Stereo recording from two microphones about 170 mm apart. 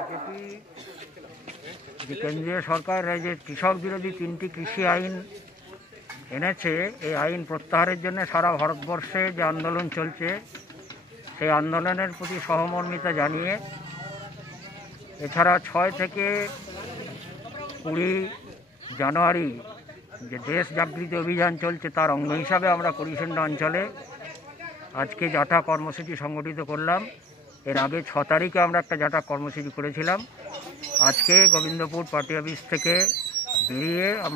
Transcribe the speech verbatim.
যে কেন্দ্রীয় সরকার যে কৃষক বিরোধী তিনটি কৃষি আইন এনেছে, এই আইন প্রত্যাহারের জন্য সারা ভারতবর্ষে যে আন্দোলন চলছে, সেই আন্দোলনের প্রতি সহমর্মিতা জানিয়ে এছাড়া ছয় থেকে কুড়ি জানুয়ারি যে দেশ জাগৃতি অভিযান চলছে, তার অঙ্গ হিসাবে আমরা করিশিন্ডা অঞ্চলে আজকে জাটা কর্মসূচি সংগঠিত করলাম। এর আগে ছ তারিখে আমরা একটা জাটা কর্মসূচি করেছিলাম। আজকে গোবিন্দপুর পার্টি অফিস থেকে বেরিয়ে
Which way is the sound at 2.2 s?
15° left (ahead or behind).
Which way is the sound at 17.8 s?
15° left (ahead or behind).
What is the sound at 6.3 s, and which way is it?
Speech, 15° left (ahead or behind).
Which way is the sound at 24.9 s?
15° left (ahead or behind).